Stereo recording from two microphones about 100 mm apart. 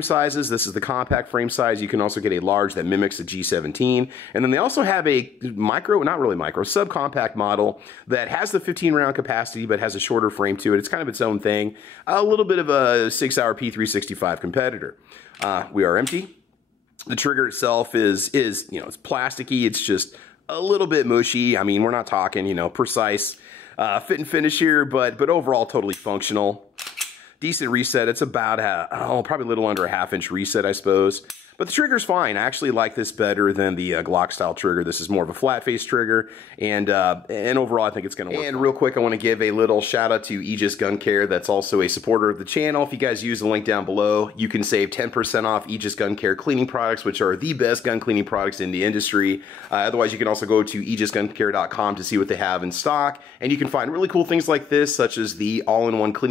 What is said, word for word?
sizes. This is the compact frame size. You can also get a large that mimics the G seventeen. And then they also have a micro, not really micro, subcompact model that has the fifteen round capacity but has a shorter frame to it. It's kind of its own thing. A little bit of a SIG Sauer P three sixty-five competitor. Uh, we are empty. The trigger itself is, is, you know, it's plasticky. It's just a little bit mushy. I mean, we're not talking, you know, precise uh, fit and finish here, but, but overall totally functional. Decent reset. It's about, a, oh, probably a little under a half inch reset, I suppose. But the trigger's fine. I actually like this better than the uh, Glock style trigger. This is more of a flat face trigger, and uh, and overall I think it's going to work. And real quick, I want to give a little shout out to Aegis Gun Care. That's also a supporter of the channel. If you guys use the link down below, you can save ten percent off Aegis Gun Care cleaning products, which are the best gun cleaning products in the industry. Uh, otherwise, you can also go to aegis gun care dot com to see what they have in stock, and you can find really cool things like this, such as the all-in-one cleaning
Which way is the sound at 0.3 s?
20° left (ahead or behind).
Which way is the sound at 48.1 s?
5° left (ahead or behind).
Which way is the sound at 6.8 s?
20° right (ahead or behind).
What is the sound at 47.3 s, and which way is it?
Speech, 20° left (ahead or behind).